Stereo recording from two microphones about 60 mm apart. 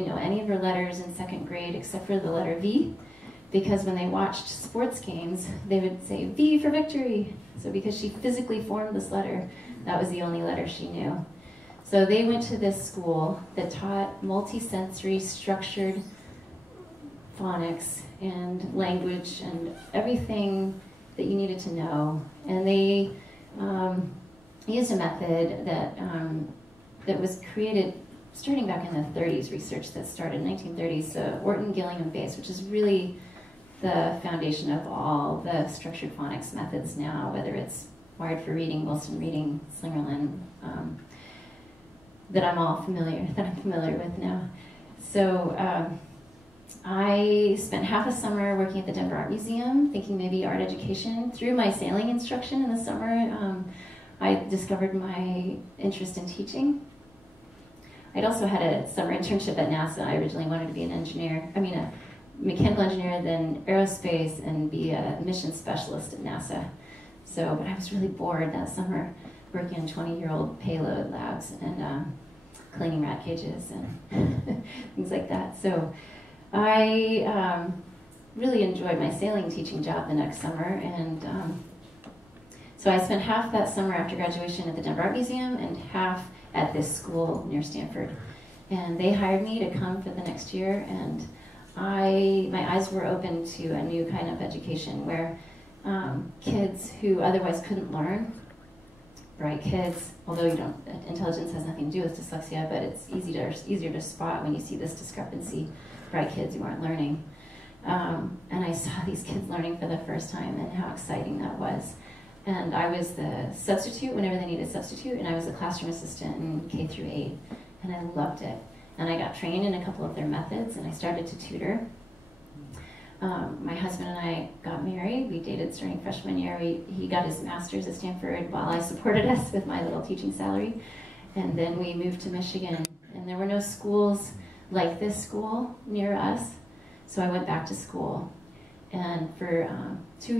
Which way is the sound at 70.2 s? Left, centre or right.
Centre.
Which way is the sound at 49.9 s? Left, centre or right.
Centre.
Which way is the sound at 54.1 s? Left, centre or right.
Centre.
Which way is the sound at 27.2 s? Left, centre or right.
Centre.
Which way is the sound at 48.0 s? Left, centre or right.
Left.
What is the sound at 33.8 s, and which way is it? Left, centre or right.
A woman's voice, centre.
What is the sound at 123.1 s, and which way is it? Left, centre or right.
A woman's voice, centre.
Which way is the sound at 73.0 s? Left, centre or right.
Centre.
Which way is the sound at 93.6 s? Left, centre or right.
Centre.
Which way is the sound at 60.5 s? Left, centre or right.
Centre.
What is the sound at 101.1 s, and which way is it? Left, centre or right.
A woman's voice, centre.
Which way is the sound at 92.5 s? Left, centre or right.
Centre.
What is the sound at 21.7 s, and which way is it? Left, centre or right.
A woman's voice, centre.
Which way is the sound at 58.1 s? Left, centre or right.
Centre.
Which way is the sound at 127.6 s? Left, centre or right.
Left.